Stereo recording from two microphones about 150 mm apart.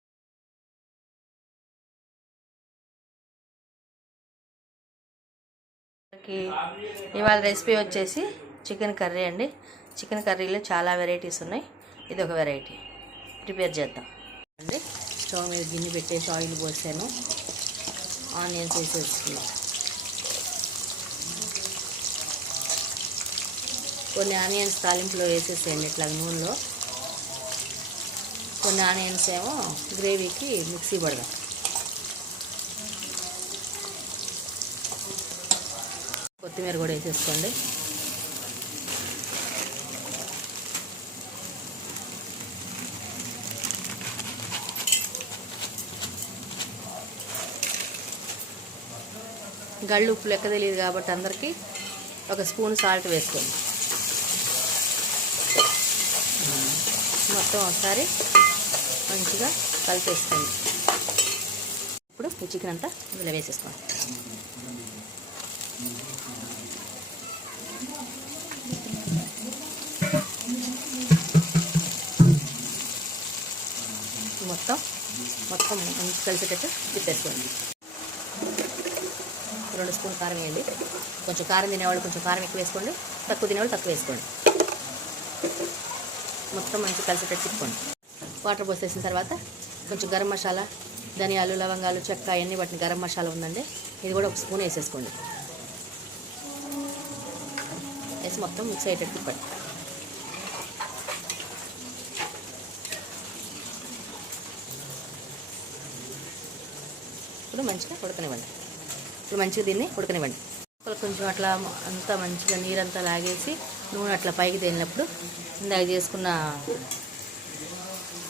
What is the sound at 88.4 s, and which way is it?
Speech, 35° right (ahead or behind).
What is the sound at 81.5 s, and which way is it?
Speech, 20° right (ahead or behind).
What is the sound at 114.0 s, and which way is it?
Speech, 20° right (ahead or behind).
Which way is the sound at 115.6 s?
5° right (ahead or behind).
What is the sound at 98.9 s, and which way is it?
Speech, 25° right (ahead or behind).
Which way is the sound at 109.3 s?
20° right (ahead or behind).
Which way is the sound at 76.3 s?
15° right (ahead or behind).